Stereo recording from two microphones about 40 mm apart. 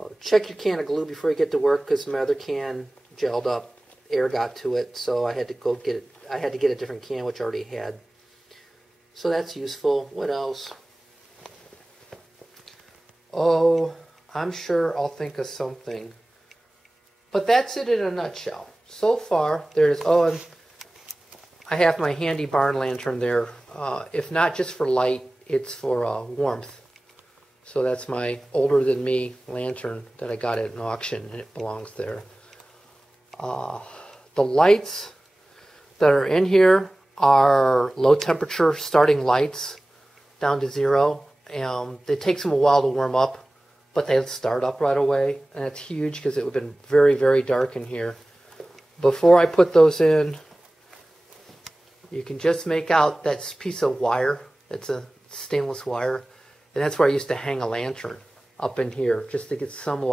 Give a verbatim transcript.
Check your can of glue before you get to work, because my other can gelled up. Air got to it, so I had to go get it. I had to get a different can, which I already had. So that's useful. What else? Oh, I'm sure I'll think of something. But that's it in a nutshell. So far, there's... Oh, and I have my handy barn lantern there. Uh, if not just for light, it's for uh, warmth. So that's my older than me lantern that I got at an auction, and it belongs there. Uh, the lights that are in here are low temperature starting lights down to zero. Um, it takes them a while to warm up, but they start up right away, and it's huge because it would have been very, very dark in here. Before I put those in, you can just make out that piece of wire. It's a stainless wire, and that's where I used to hang a lantern, up in here, just to get some light.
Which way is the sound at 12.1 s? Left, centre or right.
Centre.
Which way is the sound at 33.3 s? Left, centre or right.
Centre.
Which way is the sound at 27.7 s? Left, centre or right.
Left.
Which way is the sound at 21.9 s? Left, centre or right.
Centre.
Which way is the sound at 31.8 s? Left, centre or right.
Left.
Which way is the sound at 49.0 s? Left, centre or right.
Centre.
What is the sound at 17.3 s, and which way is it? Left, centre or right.
Speech, centre.